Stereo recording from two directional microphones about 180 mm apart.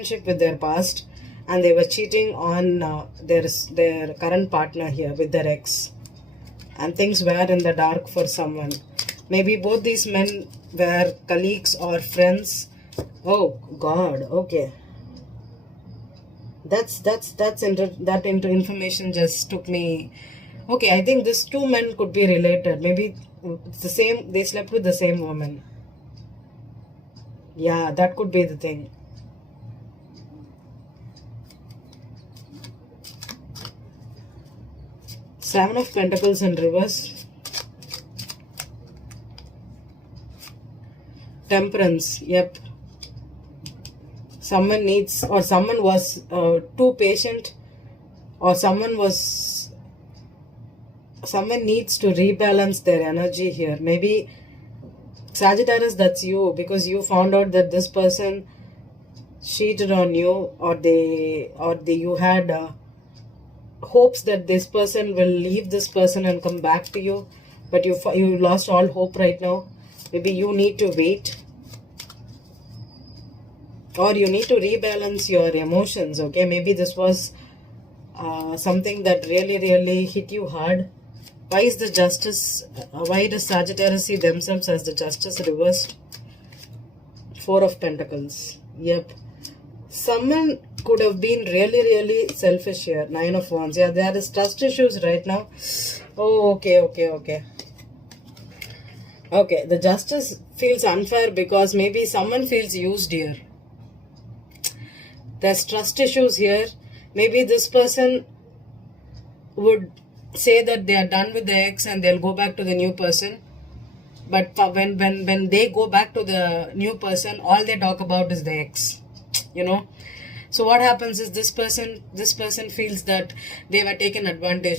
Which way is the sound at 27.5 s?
45° left (ahead or behind).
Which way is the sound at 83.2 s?
45° left (ahead or behind).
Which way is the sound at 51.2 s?
45° left (ahead or behind).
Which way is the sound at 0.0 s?
45° left (ahead or behind).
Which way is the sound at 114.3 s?
45° left (ahead or behind).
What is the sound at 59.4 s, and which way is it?
Speech, 40° left (ahead or behind).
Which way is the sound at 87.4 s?
45° left (ahead or behind).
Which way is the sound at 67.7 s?
45° left (ahead or behind).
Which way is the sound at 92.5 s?
45° left (ahead or behind).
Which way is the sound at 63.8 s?
40° left (ahead or behind).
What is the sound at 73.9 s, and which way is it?
Speech, 45° left (ahead or behind).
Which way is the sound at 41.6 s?
50° left (ahead or behind).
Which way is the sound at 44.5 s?
45° left (ahead or behind).